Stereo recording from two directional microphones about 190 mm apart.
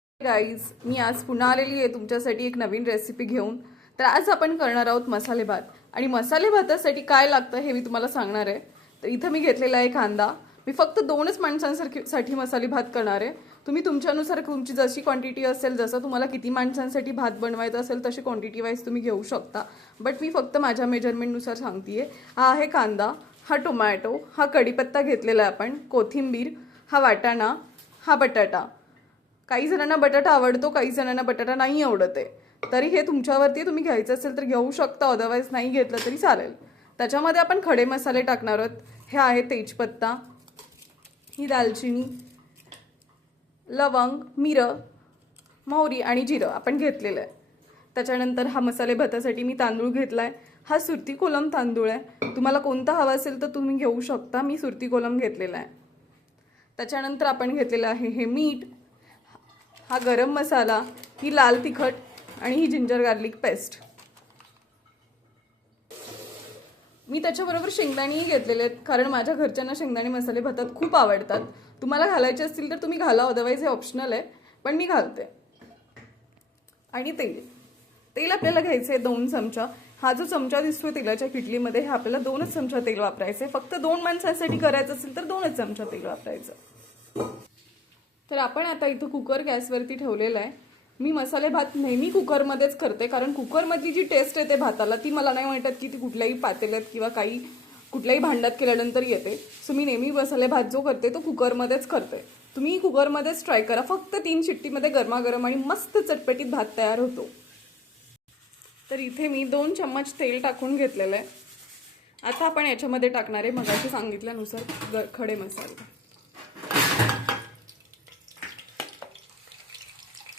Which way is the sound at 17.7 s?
20° left (ahead or behind).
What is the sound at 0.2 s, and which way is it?
A woman's voice, 20° left (ahead or behind).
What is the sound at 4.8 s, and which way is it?
A woman's voice, 20° left (ahead or behind).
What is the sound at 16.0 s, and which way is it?
A woman's voice, 20° left (ahead or behind).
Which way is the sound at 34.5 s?
15° left (ahead or behind).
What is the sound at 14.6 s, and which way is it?
A woman's voice, centre (ahead or behind).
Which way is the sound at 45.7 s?
20° left (ahead or behind).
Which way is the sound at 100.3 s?
20° left (ahead or behind).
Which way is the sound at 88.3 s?
25° left (ahead or behind).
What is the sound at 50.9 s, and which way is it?
A woman's voice, 15° left (ahead or behind).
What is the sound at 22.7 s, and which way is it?
A woman's voice, centre (ahead or behind).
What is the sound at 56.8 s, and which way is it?
A woman's voice, 15° left (ahead or behind).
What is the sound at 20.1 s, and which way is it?
A woman's voice, 20° left (ahead or behind).